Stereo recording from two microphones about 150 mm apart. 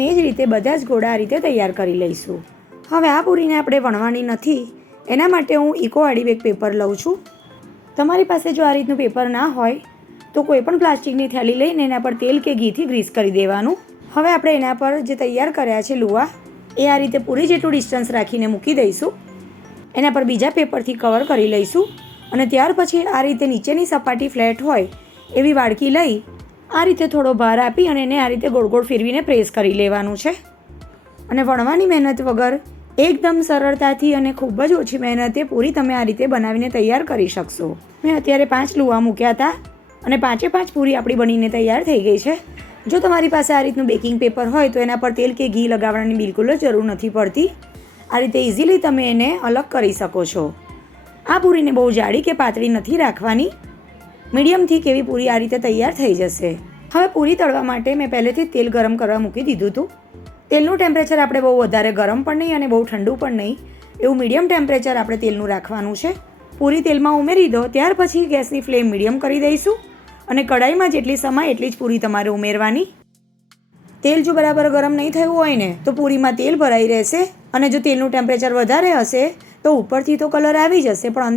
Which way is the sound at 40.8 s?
10° left (ahead or behind).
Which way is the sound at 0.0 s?
15° left (ahead or behind).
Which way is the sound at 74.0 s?
20° left (ahead or behind).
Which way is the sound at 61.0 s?
15° left (ahead or behind).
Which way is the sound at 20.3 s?
15° left (ahead or behind).